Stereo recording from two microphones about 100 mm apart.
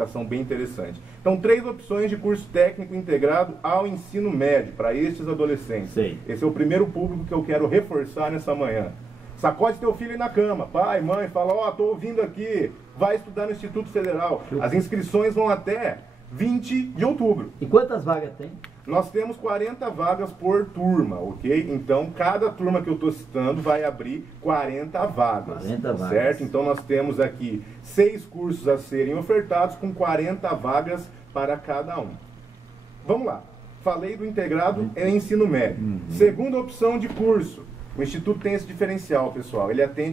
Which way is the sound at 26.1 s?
5° left (ahead or behind).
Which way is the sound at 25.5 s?
30° left (ahead or behind).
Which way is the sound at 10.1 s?
Centre (ahead or behind).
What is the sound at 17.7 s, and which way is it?
Speech, 20° left (ahead or behind).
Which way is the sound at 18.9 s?
Centre (ahead or behind).